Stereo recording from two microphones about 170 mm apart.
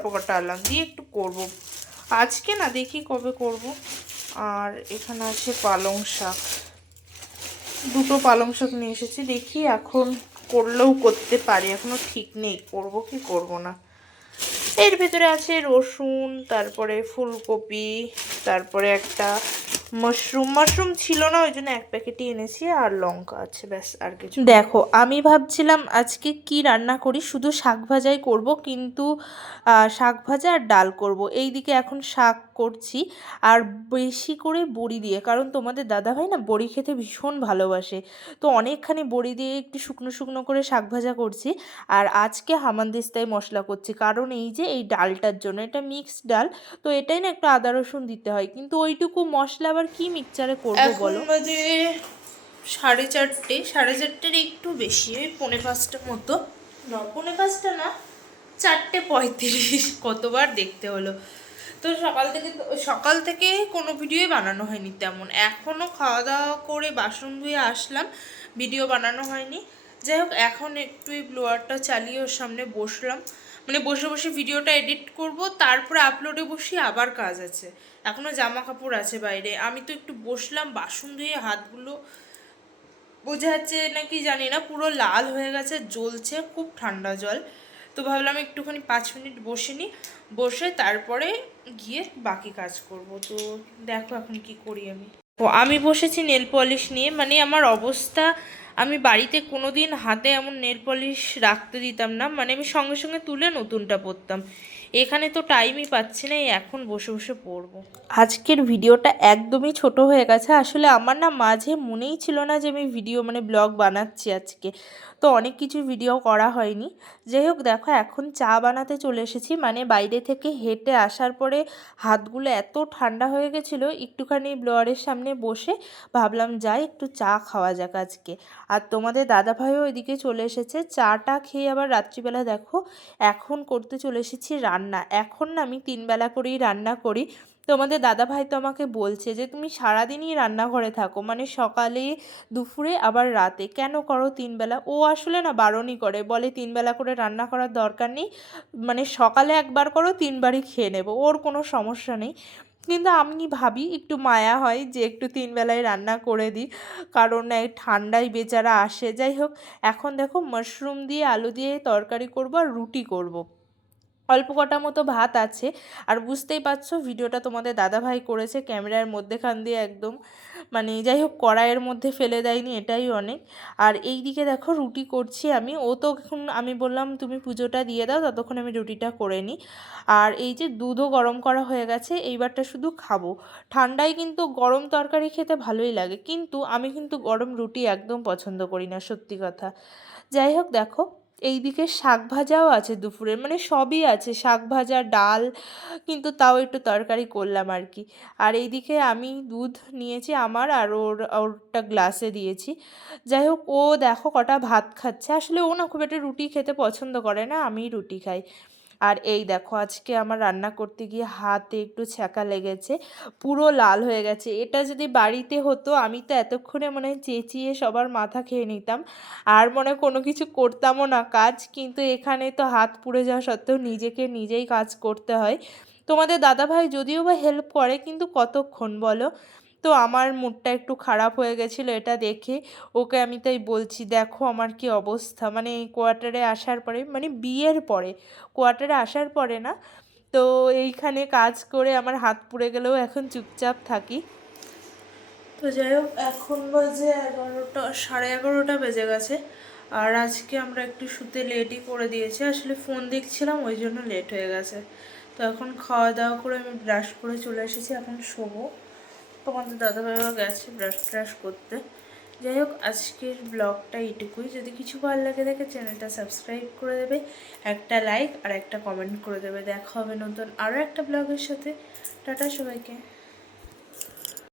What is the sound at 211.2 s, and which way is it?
Speech, 20° left (ahead or behind).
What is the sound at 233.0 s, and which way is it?
Speech, 25° left (ahead or behind).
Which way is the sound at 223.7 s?
35° left (ahead or behind).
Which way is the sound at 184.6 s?
10° left (ahead or behind).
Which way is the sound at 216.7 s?
40° left (ahead or behind).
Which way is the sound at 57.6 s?
15° left (ahead or behind).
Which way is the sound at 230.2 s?
40° left (ahead or behind).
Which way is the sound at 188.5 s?
15° left (ahead or behind).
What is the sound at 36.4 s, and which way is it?
A woman's voice, 10° left (ahead or behind).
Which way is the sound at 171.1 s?
Centre (ahead or behind).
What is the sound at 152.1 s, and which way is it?
A woman's voice, 20° left (ahead or behind).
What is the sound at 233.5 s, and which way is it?
Speech, 5° left (ahead or behind).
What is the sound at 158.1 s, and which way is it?
A woman's voice, centre (ahead or behind).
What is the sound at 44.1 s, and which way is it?
Speech, 25° left (ahead or behind).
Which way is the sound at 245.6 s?
5° left (ahead or behind).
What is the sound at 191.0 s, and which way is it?
A woman's voice, 20° left (ahead or behind).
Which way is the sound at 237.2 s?
35° left (ahead or behind).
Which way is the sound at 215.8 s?
5° right (ahead or behind).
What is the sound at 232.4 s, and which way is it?
Speech, centre (ahead or behind).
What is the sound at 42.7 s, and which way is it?
A woman's voice, 35° left (ahead or behind).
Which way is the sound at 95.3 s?
5° left (ahead or behind).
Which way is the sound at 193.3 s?
40° left (ahead or behind).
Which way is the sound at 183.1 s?
15° right (ahead or behind).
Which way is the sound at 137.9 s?
5° left (ahead or behind).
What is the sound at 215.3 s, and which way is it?
A woman's voice, 5° left (ahead or behind).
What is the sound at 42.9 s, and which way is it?
Speech, 10° left (ahead or behind).